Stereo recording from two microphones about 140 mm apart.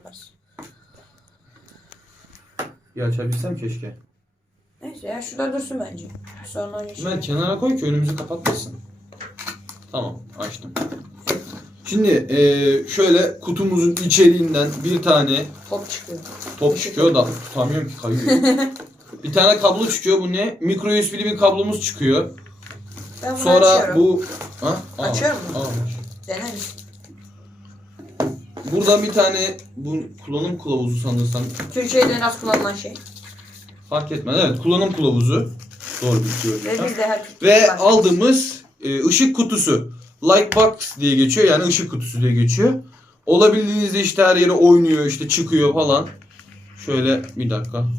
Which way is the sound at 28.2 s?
30° right (ahead or behind).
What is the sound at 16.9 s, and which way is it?
Speech, 10° right (ahead or behind).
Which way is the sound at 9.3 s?
15° right (ahead or behind).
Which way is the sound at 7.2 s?
15° right (ahead or behind).